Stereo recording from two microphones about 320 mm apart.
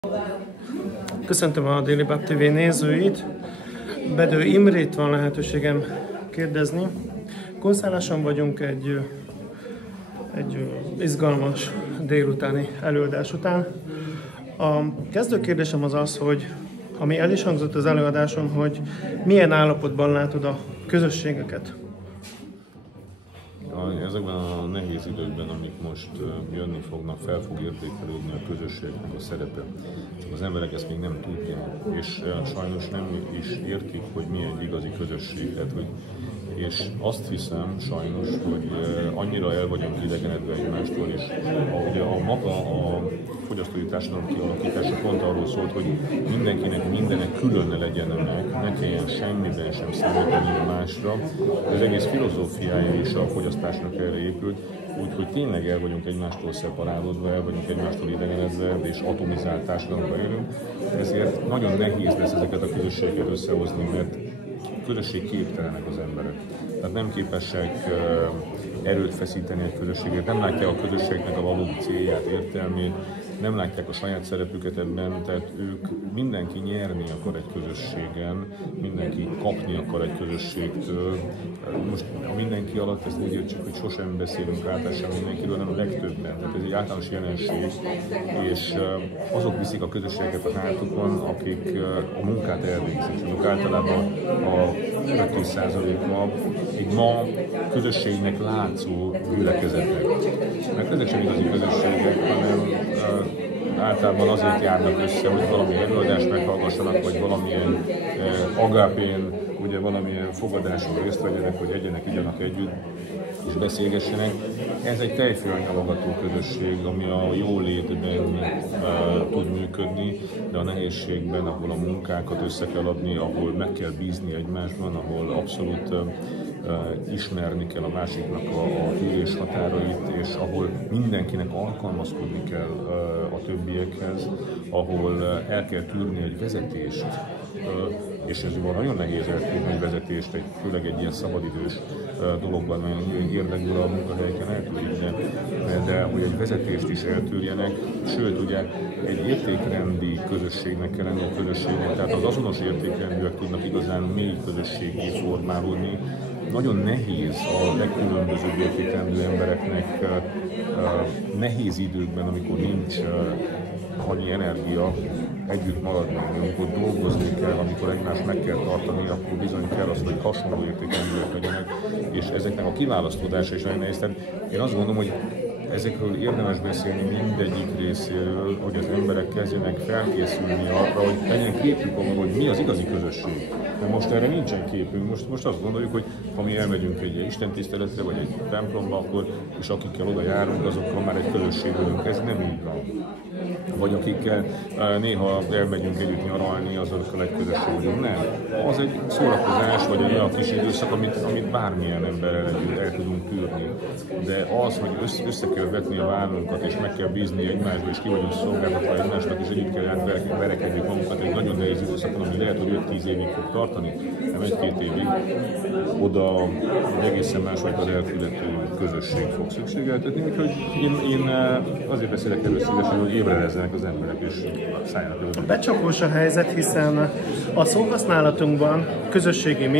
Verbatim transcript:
Köszöntöm a Dailybab té vé nézőit. Bedő Imrét van lehetőségem kérdezni. Konszálláson vagyunk egy, egy izgalmas délutáni előadás után. A kezdő kérdésem az az, hogy ami el is hangzott az előadáson, hogy milyen állapotban látod a közösségeket? Ezekben a nehéz időkben, amik most jönni fognak, fel fog értékelődni a közösségnek a szerepe. Az emberek ezt még nem tudják, és sajnos nem is értik, hogy mi egy igazi közösség. Tehát, hogy, és azt hiszem sajnos, hogy annyira el vagyunk idegenedve egymástól, és a, ugye a maga a fogyasztói társadalom kialakítása pont arról szólt, hogy mindenkinek mindenek külön legyenek, ne kelljen semmiben sem számítani a másra. Az egész filozófiája is a fogyasztásnak erre épült, úgyhogy tényleg el vagyunk egymástól szeparálódva, el vagyunk egymástól idegenedve, és atomizált társadalomban élünk. Ezért nagyon nehéz lesz ezeket a közösségeket összehozni, mert közösségképtelenek az emberek. Tehát nem képesek erőt feszíteni a közösséget, nem látják a közösségnek a valódi célját, értelmét, nem látják a saját szerepüket ebben, tehát ők mindenki nyerni akar egy közösségen, mindenki kapni akar egy közösségtől. Most a mindenki alatt ezt úgy értsük, hogy sosem beszélünk általában mindenkiről, hanem a legtöbben. Tehát ez egy általános jelenség, és azok viszik a közösségeket a hátukon, akik a munkát elvégzik. Azok általában a öt-tíz százaléka egy ma közösségnek látszó gyülekezetek. Mert ezek sem igazi közösségek, hanem általában azért járnak össze, hogy valami előadást meghallgassanak, vagy valamilyen eh, agápén, ugye valamilyen fogadáson részt vegyenek, hogy egyenek, igyanak együtt, és beszélgessenek. Ez egy tejfölnyalogató közösség, ami a jólétben eh, tud működni, de a nehézségben, ahol a munkákat össze kell adni, ahol meg kell bízni egymásban, ahol abszolút eh, Uh, ismerni kell a másiknak a, a tűrés határait, és ahol mindenkinek alkalmazkodni kell uh, a többiekhez, ahol uh, el kell tűrni egy vezetést, uh, és ez van nagyon nehéz eltűrni egy vezetést, egy, főleg egy ilyen szabadidős uh, dologban, nagyon érdekül a munkahelyeken eltűrni, de, de hogy egy vezetést is eltűrjenek, sőt ugye egy értékrendi közösségnek kell lenni a közösségnek, tehát az azonos értékrendűek tudnak igazán mély közösségé formálódni. Nagyon nehéz a legkülönbözőbb értékrendű embereknek uh, nehéz időkben, amikor nincs uh, annyi energia, együtt maradni, amikor dolgozni kell, amikor egymást meg kell tartani, akkor bizony kell az, hogy hasonló értékrendűek legyenek, és ezeknek a kiválasztódása is nagyon nehéz. Tehát én azt gondolom, hogy ezekről érdemes beszélni mindegyik részéről, hogy az emberek kezdjenek felkészülni arra, hogy legyen képük arra, hogy mi az igazi közösség. De most erre nincsen képünk, most, most azt gondoljuk, hogy ha mi elmegyünk egy istentiszteletre vagy egy templomba, akkor, és akikkel oda járunk, azokkal már egy közösség vagyunk, ez nem így van. Vagy akikkel néha elmegyünk együtt nyaralni, azokkal egy közösség vagyunk. Nem. Az egy szórakozás, vagy egy olyan kis időszak, amit, amit bármilyen emberrel együtt el tudunk tűrni. De az, hogy össze, össze kell vetni a vállunkat, és meg kell bízni egymásba, és ki vagyunk szolgáltatva egymásnak, és együtt kell átverekedjük magunkat egy nagyon nehéz időszakon, ami lehet, hogy öt-tíz évig fog tartani, nem egy-két évig. Oda egy egészen másfajta elkülönítő közösség fog szükségeltetni. Úgyhogy én, én azért beszélek előszívesen, hogy ébrelezzenek az emberek, és szálljanak előtt. Becsapós a helyzet, hiszen a szóhasználatunkban közösségi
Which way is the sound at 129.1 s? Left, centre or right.
Centre.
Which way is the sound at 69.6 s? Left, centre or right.
Centre.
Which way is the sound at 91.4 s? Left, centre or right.
Centre.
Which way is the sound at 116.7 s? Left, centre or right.
Centre.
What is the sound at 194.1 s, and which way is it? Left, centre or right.
Speech, centre.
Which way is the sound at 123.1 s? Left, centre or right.
Centre.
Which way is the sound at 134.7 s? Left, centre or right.
Centre.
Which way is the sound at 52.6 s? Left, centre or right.
Centre.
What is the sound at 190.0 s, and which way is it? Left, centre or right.
Speech, centre.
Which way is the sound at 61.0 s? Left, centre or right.
Centre.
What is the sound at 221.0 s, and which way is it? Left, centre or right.
A man's voice, centre.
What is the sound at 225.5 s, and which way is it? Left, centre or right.
Speech, centre.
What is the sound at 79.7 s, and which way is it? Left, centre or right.
Speech, centre.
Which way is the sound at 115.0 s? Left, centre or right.
Centre.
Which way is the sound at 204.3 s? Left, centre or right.
Centre.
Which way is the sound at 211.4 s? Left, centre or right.
Centre.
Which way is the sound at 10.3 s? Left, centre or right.
Centre.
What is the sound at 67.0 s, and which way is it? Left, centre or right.
Speech, centre.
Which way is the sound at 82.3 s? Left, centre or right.
Centre.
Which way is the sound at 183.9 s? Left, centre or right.
Centre.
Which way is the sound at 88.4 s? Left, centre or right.
Centre.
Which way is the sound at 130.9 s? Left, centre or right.
Centre.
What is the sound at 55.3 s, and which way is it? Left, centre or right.
Speech, centre.